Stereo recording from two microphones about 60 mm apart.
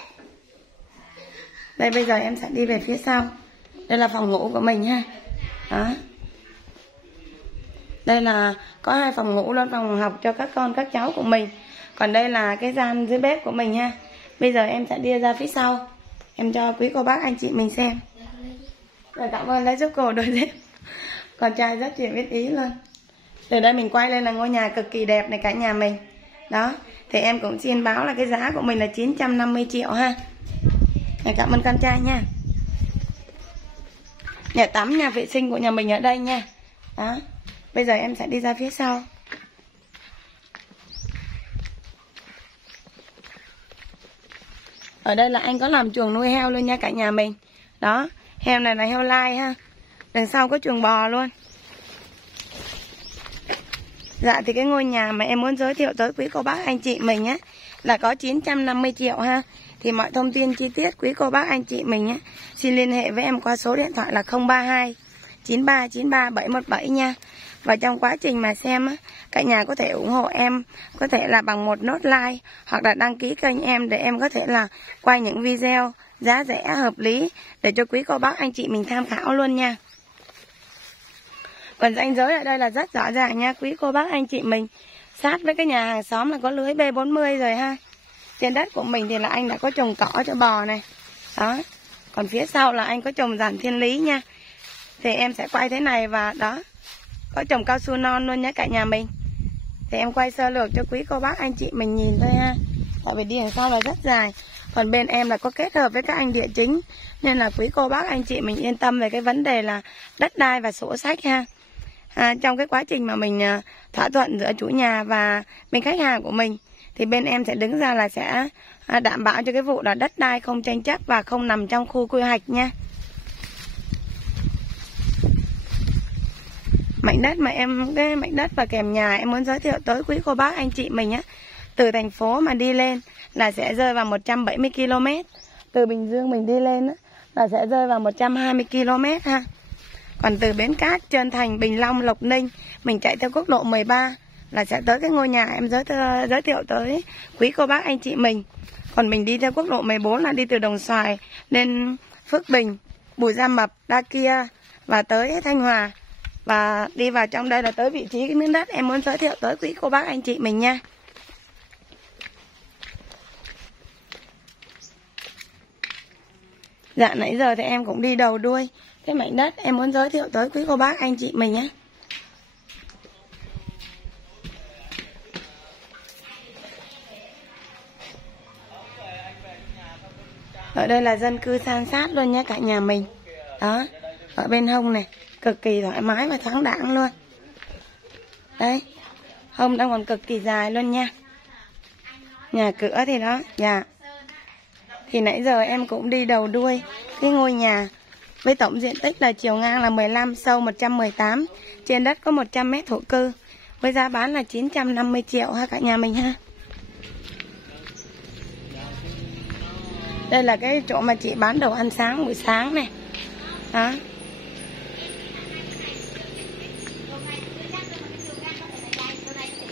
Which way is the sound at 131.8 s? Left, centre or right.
Left.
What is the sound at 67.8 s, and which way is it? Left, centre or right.
A woman's voice, right.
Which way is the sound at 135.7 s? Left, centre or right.
Right.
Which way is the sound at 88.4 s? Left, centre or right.
Left.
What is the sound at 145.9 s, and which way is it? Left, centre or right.
A woman's voice, left.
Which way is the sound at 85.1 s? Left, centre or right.
Centre.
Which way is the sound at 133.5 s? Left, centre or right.
Centre.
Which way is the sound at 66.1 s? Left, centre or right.
Right.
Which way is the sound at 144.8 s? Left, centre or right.
Left.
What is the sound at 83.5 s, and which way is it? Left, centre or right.
Speech, centre.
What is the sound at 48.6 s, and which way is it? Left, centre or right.
Speech, left.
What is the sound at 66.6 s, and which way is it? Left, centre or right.
Speech, centre.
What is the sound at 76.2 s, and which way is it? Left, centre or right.
Speech, right.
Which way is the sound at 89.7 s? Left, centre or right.
Left.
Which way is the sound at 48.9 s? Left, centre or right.
Left.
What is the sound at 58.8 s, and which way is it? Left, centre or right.
Speech, right.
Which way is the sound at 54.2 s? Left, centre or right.
Left.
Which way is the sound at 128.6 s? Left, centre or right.
Left.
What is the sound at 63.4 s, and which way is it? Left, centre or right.
Speech, right.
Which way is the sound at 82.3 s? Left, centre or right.
Left.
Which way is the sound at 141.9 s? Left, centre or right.
Left.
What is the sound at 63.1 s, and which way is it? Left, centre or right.
Speech, right.